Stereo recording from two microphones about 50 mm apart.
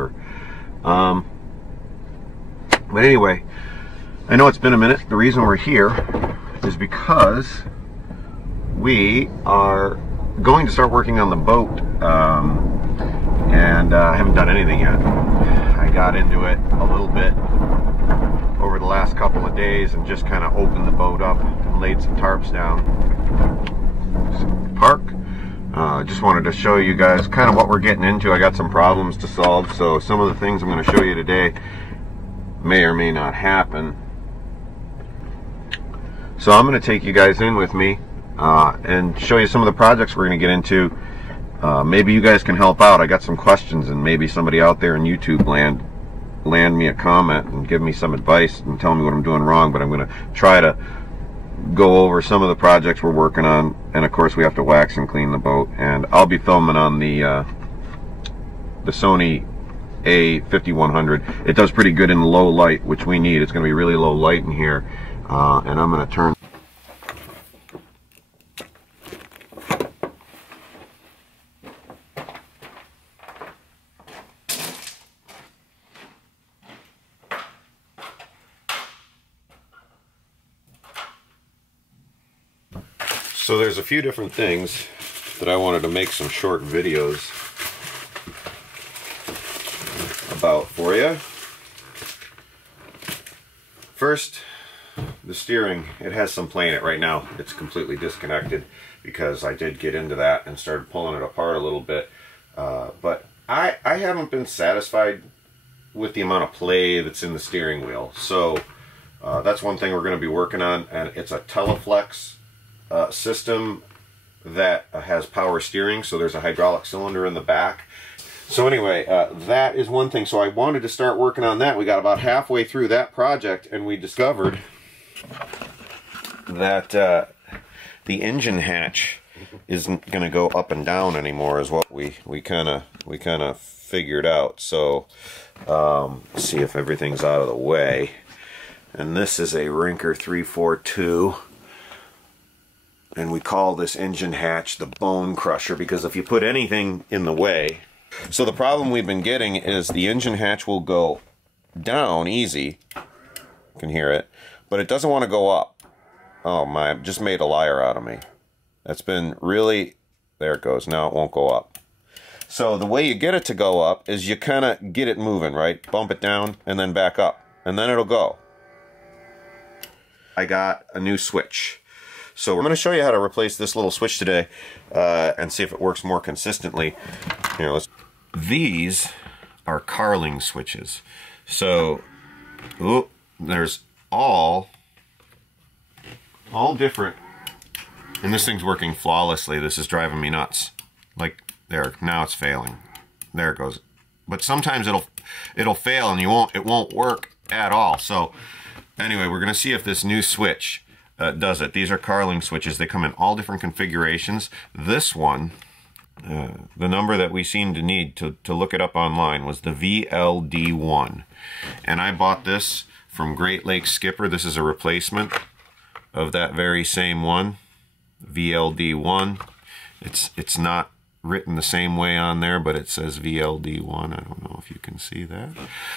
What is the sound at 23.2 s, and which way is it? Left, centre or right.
Vehicle, centre.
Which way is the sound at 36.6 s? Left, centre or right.
Centre.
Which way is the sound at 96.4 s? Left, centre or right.
Centre.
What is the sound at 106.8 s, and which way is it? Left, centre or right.
Speech, centre.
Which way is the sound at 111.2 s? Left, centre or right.
Right.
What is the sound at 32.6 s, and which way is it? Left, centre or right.
Speech, centre.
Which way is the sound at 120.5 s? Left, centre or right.
Centre.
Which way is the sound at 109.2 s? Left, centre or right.
Right.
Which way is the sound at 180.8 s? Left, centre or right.
Right.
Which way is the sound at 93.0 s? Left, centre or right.
Right.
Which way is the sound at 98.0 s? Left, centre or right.
Right.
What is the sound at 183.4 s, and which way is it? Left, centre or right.
Speech, centre.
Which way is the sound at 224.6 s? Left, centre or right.
Centre.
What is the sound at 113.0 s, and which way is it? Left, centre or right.
Speech, right.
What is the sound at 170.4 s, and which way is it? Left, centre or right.
Speech, centre.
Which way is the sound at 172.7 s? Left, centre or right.
Centre.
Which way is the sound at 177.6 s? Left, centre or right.
Centre.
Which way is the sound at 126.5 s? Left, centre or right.
Centre.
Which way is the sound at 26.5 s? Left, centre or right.
Centre.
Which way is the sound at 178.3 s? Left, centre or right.
Right.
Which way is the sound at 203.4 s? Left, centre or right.
Centre.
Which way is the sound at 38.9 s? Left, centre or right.
Centre.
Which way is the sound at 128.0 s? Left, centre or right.
Left.